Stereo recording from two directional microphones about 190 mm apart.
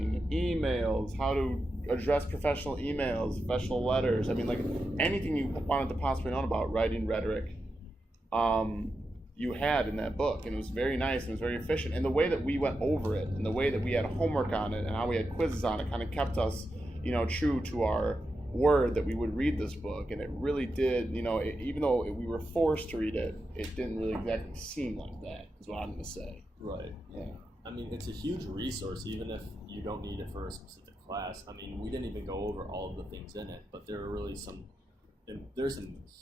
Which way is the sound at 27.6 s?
20° right (ahead or behind).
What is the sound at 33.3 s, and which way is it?
Speech, 20° right (ahead or behind).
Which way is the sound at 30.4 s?
25° right (ahead or behind).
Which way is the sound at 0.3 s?
Centre (ahead or behind).